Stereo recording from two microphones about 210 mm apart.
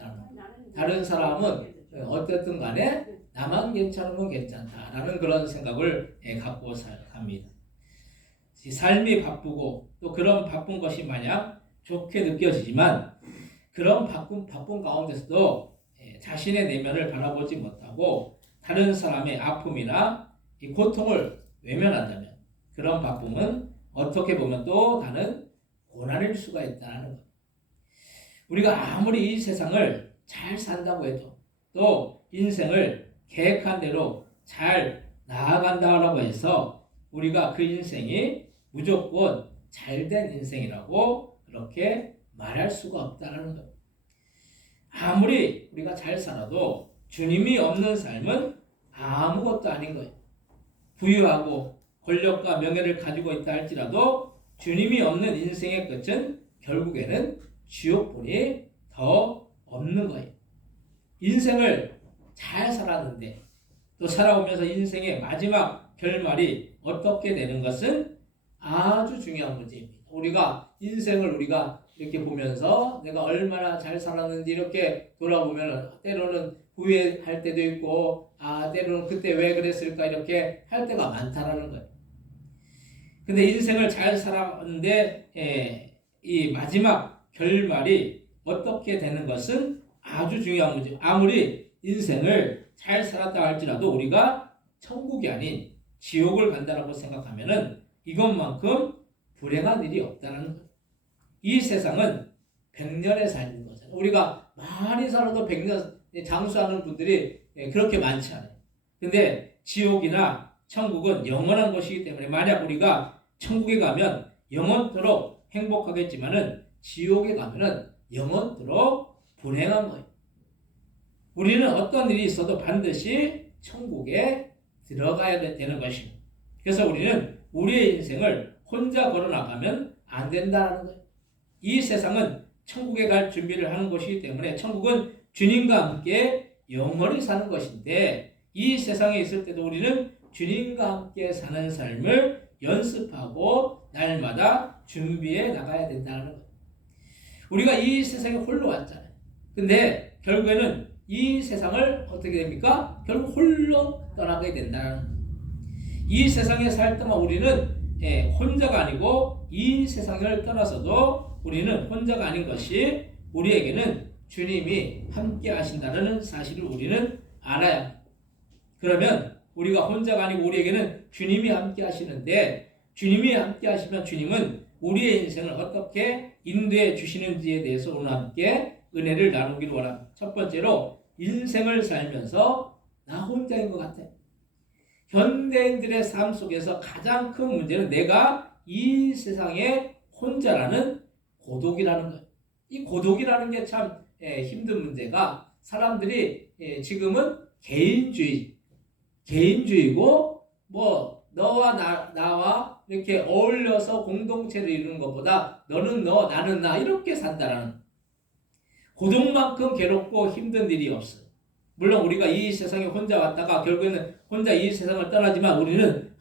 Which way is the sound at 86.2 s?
45° left (ahead or behind).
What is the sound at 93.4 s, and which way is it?
Speech, 40° left (ahead or behind).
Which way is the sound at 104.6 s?
40° left (ahead or behind).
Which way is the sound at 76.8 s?
45° left (ahead or behind).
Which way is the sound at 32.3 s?
40° left (ahead or behind).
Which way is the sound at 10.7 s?
40° left (ahead or behind).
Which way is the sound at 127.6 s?
40° left (ahead or behind).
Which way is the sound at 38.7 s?
40° left (ahead or behind).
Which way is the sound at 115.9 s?
40° left (ahead or behind).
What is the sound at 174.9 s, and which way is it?
Speech, 40° left (ahead or behind).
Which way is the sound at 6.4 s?
40° left (ahead or behind).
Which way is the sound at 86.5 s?
40° left (ahead or behind).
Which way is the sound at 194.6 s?
40° left (ahead or behind).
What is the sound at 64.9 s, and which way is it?
A man's voice, 40° left (ahead or behind).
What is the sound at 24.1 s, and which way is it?
A man's voice, 40° left (ahead or behind).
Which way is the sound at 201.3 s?
45° left (ahead or behind).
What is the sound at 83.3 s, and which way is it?
A man's voice, 40° left (ahead or behind).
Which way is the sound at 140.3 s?
40° left (ahead or behind).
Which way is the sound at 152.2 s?
40° left (ahead or behind).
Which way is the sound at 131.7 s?
40° left (ahead or behind).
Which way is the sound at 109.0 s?
40° left (ahead or behind).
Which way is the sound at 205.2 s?
45° left (ahead or behind).